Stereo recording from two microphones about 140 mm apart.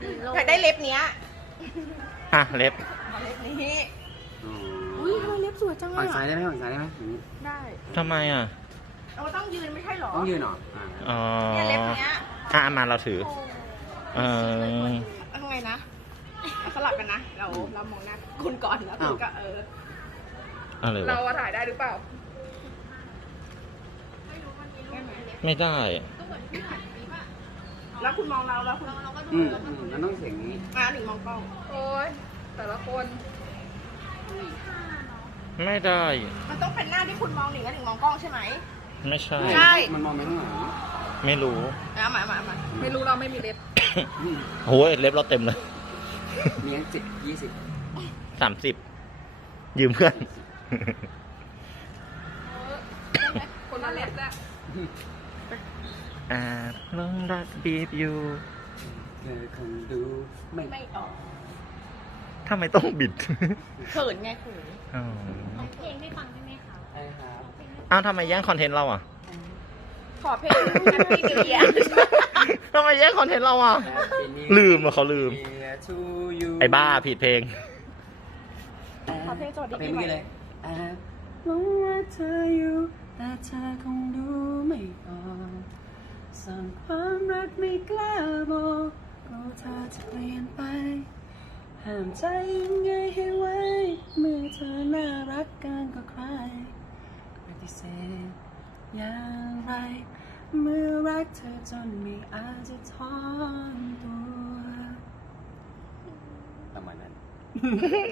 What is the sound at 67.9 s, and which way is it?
Speech, 20° left (ahead or behind).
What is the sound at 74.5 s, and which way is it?
Speech, 40° left (ahead or behind).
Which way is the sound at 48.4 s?
35° left (ahead or behind).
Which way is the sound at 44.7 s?
40° left (ahead or behind).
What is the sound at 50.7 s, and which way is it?
Speech, 15° left (ahead or behind).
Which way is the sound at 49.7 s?
30° left (ahead or behind).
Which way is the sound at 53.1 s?
25° left (ahead or behind).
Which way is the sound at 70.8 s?
20° left (ahead or behind).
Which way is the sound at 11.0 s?
40° left (ahead or behind).